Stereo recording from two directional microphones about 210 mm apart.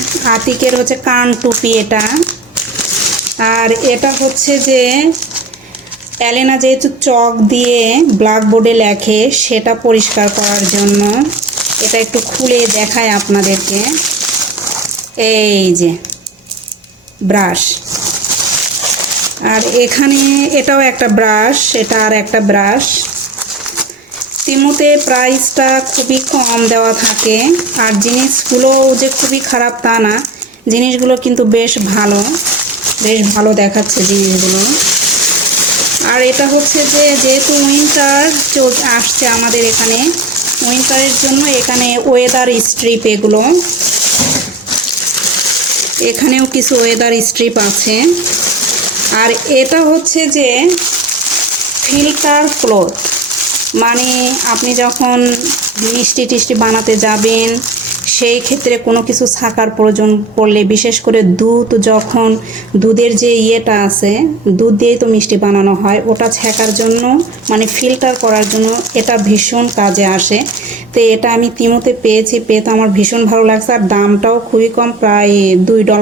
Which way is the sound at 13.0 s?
40° right (ahead or behind).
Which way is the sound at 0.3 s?
50° right (ahead or behind).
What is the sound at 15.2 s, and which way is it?
Speech, 35° right (ahead or behind).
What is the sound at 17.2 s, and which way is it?
Speech, 40° right (ahead or behind).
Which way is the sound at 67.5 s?
35° right (ahead or behind).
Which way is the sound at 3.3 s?
40° right (ahead or behind).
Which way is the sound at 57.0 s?
40° right (ahead or behind).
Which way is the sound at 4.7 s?
40° right (ahead or behind).